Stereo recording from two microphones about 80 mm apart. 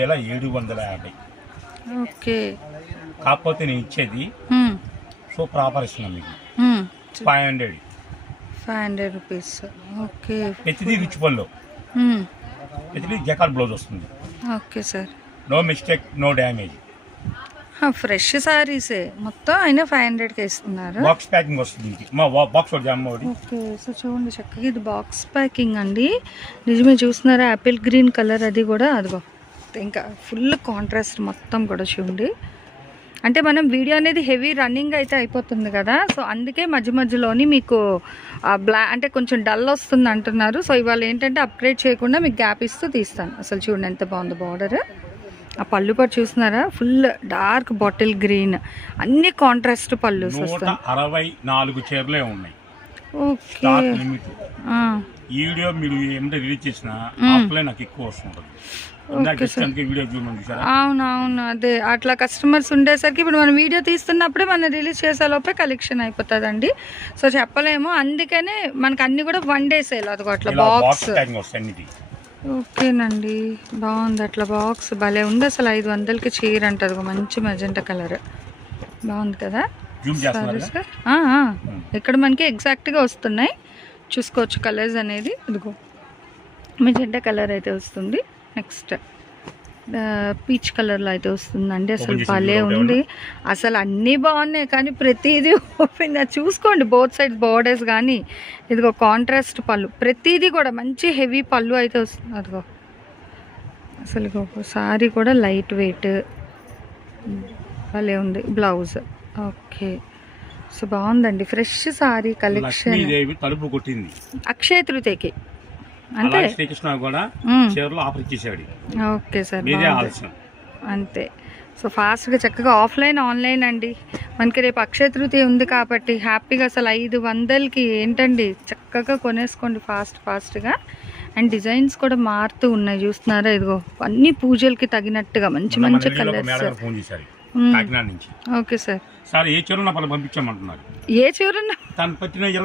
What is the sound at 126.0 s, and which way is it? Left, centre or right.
Speech, centre.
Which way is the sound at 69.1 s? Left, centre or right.
Centre.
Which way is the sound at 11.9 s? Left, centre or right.
Right.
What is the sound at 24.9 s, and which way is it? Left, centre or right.
A woman's voice, centre.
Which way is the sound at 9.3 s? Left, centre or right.
Right.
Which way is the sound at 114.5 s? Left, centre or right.
Centre.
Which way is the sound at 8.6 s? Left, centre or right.
Right.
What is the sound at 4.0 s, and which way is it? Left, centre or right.
Speech, right.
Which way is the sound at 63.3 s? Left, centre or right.
Right.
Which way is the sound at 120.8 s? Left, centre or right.
Right.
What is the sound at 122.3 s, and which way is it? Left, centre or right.
Speech, right.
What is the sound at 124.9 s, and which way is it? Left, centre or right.
Speech, right.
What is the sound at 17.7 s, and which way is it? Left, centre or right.
A woman's voice, right.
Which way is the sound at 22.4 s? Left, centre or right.
Right.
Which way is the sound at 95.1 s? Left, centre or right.
Right.